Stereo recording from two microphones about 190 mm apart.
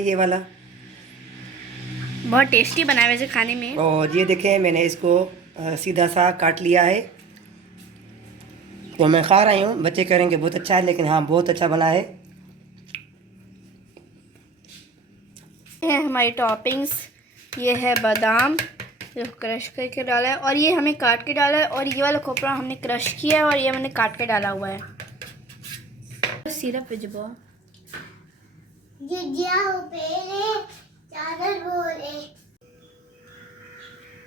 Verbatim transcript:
ये वाला बहुत टेस्टी बना है वैसे खाने में। और ये देखें मैंने इसको सीधा सा काट लिया है तो मैं खा रही हूँ। बच्चे कह रहे हैं कि बहुत अच्छा है, लेकिन हाँ बहुत अच्छा बना है। ये हमारी टॉपिंग्स, ये है बादाम जो क्रश करके डाला है, और ये हमें काट के डाला है, और ये वाला खोपरा हमने क्रश किया है और ये मैंने काट के डाला हुआ है। सिरप भिजवाओ चादर बोले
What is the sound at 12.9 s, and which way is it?
Squish, 30° right (ahead or behind).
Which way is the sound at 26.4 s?
40° right (ahead or behind).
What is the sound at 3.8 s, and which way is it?
Speech, 30° right (ahead or behind).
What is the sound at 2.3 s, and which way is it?
A woman's voice, 10° left (ahead or behind).